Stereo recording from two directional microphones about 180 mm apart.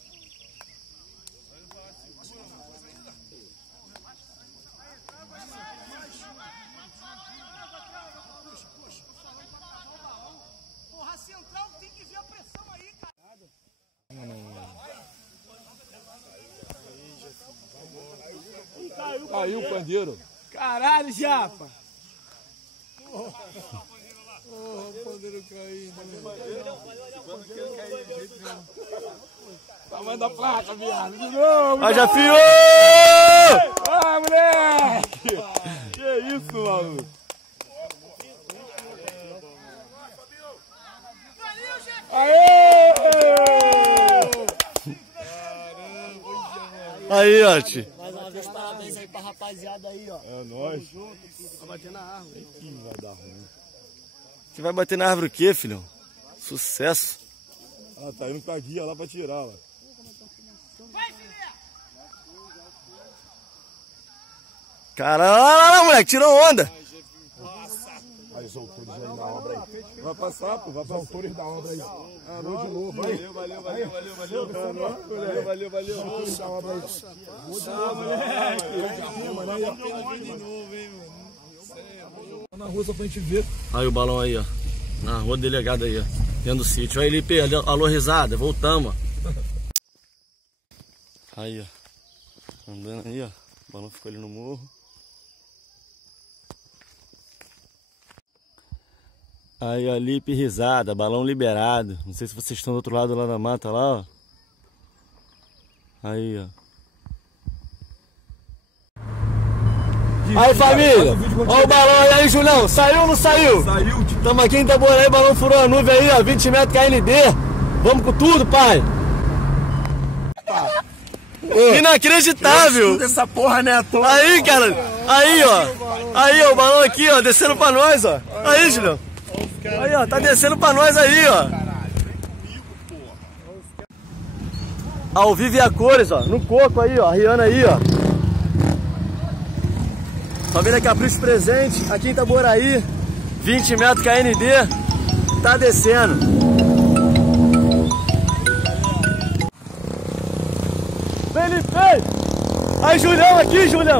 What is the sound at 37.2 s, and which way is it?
Chop, 30° right (ahead or behind).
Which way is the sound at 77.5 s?
35° right (ahead or behind).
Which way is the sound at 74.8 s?
30° right (ahead or behind).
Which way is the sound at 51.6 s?
25° left (ahead or behind).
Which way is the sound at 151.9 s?
10° right (ahead or behind).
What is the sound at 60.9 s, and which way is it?
Snake, 65° left (ahead or behind).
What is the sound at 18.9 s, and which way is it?
Snake, 30° right (ahead or behind).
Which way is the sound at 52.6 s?
45° right (ahead or behind).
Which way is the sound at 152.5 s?
10° left (ahead or behind).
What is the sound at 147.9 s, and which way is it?
Music, 45° right (ahead or behind).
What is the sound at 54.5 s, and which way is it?
A man's voice, 15° left (ahead or behind).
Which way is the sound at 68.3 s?
40° right (ahead or behind).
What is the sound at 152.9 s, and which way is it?
Speech, centre (ahead or behind).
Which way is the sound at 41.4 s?
30° left (ahead or behind).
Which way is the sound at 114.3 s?
30° left (ahead or behind).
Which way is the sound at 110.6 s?
35° left (ahead or behind).